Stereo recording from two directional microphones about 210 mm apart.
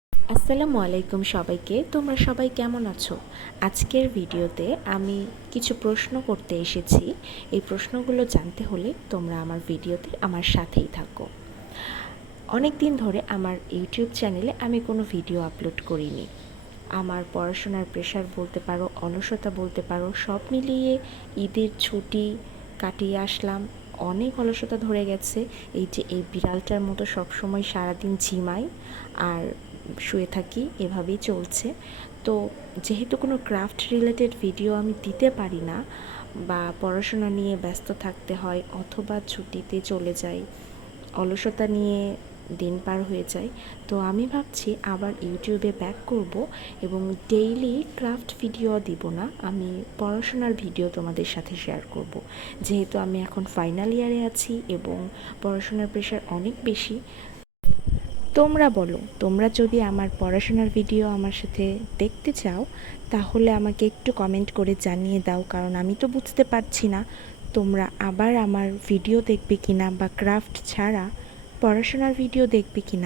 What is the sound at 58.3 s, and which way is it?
Speech, 35° right (ahead or behind).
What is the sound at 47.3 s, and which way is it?
A woman's voice, 30° right (ahead or behind).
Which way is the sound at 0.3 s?
30° right (ahead or behind).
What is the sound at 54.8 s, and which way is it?
Speech, 35° right (ahead or behind).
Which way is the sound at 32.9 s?
35° right (ahead or behind).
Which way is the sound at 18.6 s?
35° right (ahead or behind).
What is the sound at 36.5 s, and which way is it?
A woman's voice, 35° right (ahead or behind).